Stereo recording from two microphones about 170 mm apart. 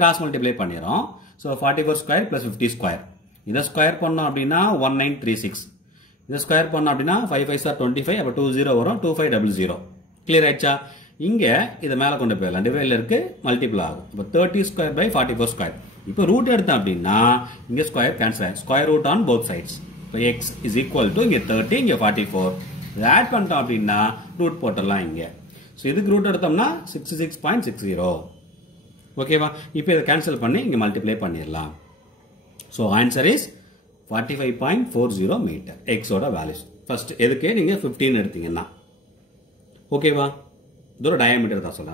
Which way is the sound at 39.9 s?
40° left (ahead or behind).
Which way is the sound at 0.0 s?
50° left (ahead or behind).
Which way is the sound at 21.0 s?
45° left (ahead or behind).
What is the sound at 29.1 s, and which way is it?
Speech, 45° left (ahead or behind).